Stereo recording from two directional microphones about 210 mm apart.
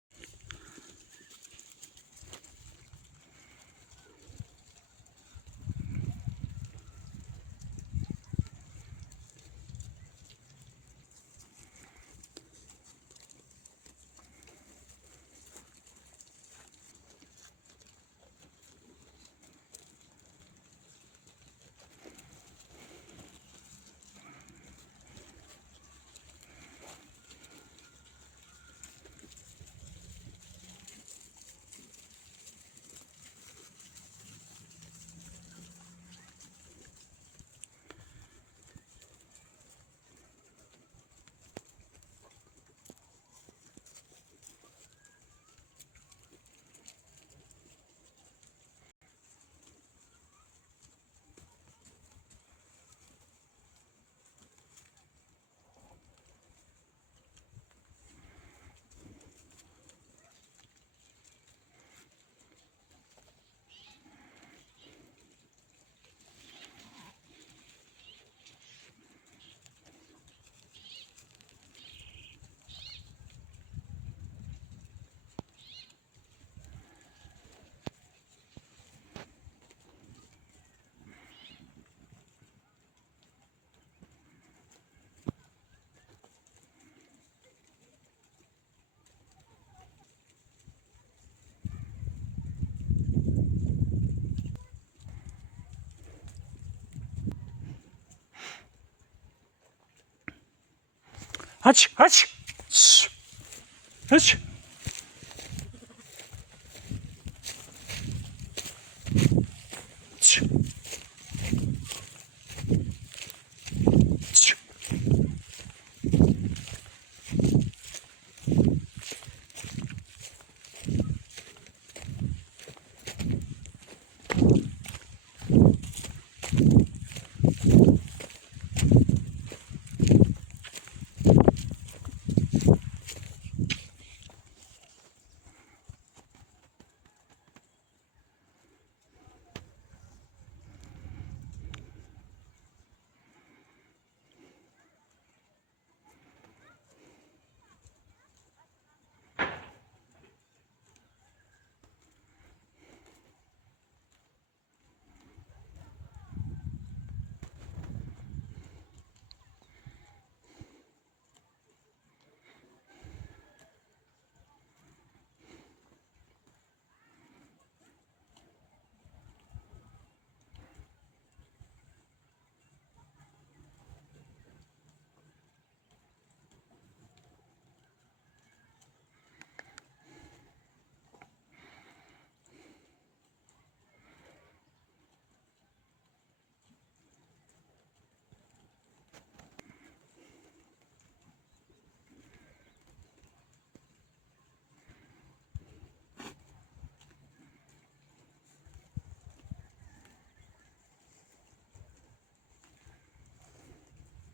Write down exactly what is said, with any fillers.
Aç, aç. Aç. Aç.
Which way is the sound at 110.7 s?
45° left (ahead or behind).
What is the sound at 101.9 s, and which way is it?
Speech, 15° right (ahead or behind).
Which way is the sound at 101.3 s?
10° left (ahead or behind).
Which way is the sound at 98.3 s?
Centre (ahead or behind).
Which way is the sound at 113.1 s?
25° left (ahead or behind).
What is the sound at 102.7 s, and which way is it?
Owl, 20° right (ahead or behind).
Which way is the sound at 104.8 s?
55° left (ahead or behind).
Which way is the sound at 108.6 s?
45° left (ahead or behind).